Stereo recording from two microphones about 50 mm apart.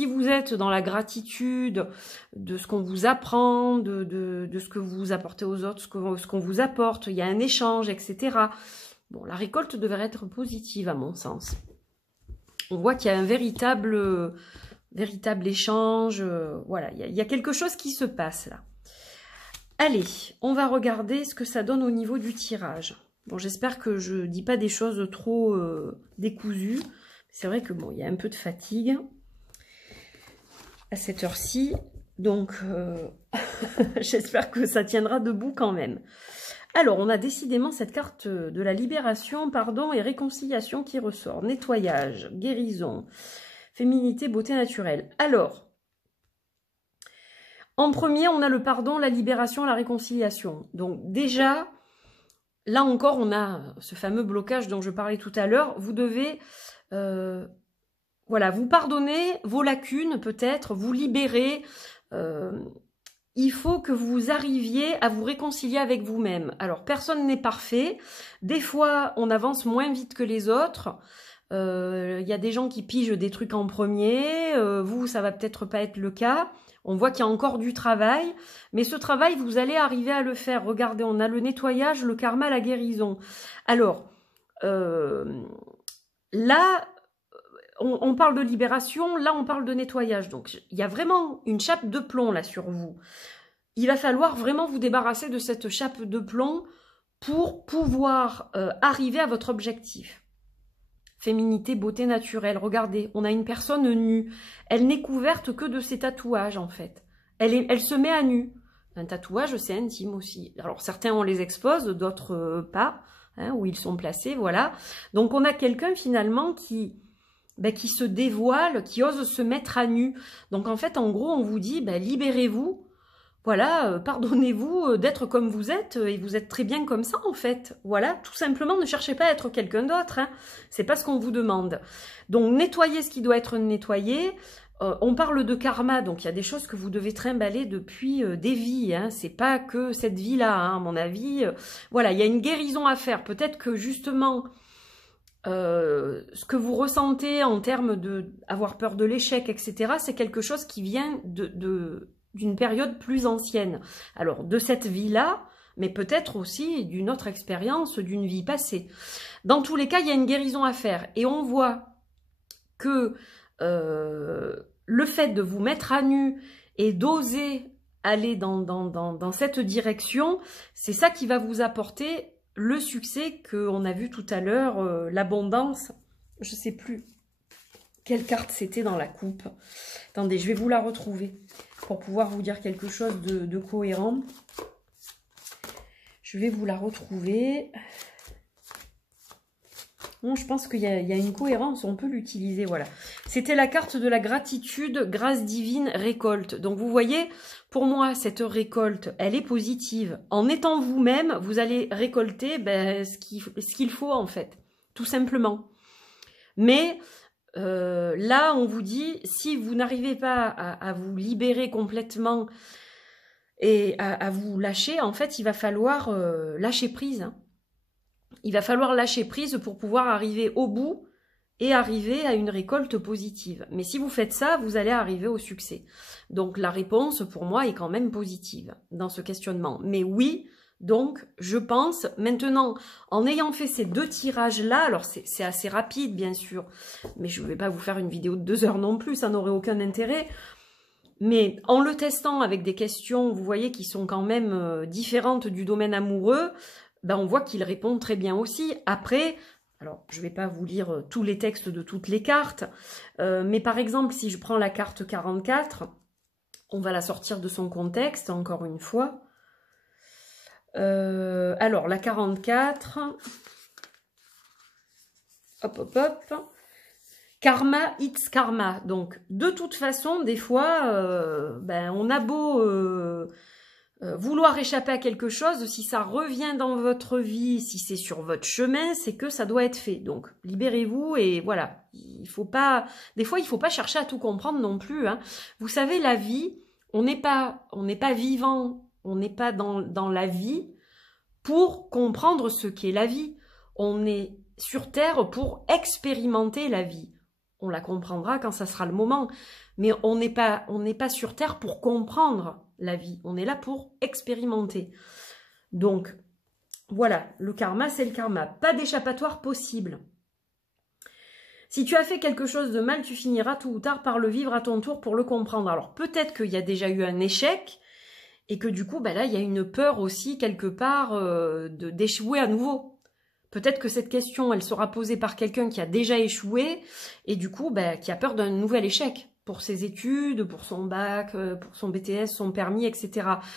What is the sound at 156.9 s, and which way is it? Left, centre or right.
Burping, right.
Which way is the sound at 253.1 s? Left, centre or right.
Left.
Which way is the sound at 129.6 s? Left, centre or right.
Centre.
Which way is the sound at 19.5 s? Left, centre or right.
Centre.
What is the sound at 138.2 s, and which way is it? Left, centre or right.
A woman's voice, centre.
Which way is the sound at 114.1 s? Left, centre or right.
Centre.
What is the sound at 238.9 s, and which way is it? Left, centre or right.
Speech, left.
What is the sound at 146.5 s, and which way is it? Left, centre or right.
Speech, right.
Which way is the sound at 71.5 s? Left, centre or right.
Centre.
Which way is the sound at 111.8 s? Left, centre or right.
Right.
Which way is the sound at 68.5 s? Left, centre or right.
Left.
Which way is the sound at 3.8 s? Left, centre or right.
Left.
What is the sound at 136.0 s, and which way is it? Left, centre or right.
Speech, left.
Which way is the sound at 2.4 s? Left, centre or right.
Left.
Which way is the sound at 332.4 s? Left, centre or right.
Centre.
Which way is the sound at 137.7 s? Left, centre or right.
Right.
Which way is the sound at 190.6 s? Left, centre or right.
Left.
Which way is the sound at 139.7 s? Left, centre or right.
Centre.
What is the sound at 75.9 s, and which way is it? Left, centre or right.
Speech, centre.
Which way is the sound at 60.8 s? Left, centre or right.
Centre.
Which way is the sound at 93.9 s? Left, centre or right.
Centre.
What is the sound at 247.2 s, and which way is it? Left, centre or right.
A woman's voice, centre.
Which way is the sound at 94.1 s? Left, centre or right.
Left.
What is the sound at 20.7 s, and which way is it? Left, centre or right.
Speech, centre.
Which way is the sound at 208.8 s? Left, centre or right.
Centre.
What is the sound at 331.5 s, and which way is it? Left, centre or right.
Speech, right.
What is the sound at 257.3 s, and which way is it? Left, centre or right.
Speech, left.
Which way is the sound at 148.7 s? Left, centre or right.
Left.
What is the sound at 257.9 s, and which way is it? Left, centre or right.
Speech, left.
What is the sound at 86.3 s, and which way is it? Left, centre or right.
Speech, left.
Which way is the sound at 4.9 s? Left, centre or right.
Centre.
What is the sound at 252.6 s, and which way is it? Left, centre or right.
Speech, left.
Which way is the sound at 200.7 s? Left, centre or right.
Right.